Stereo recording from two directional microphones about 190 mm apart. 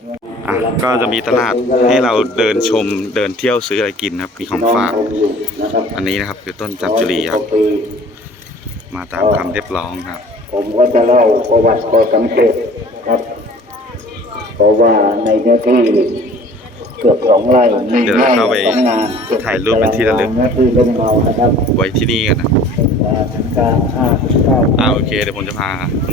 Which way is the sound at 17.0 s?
50° right (ahead or behind).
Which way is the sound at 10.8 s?
40° right (ahead or behind).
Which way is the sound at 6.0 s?
Centre (ahead or behind).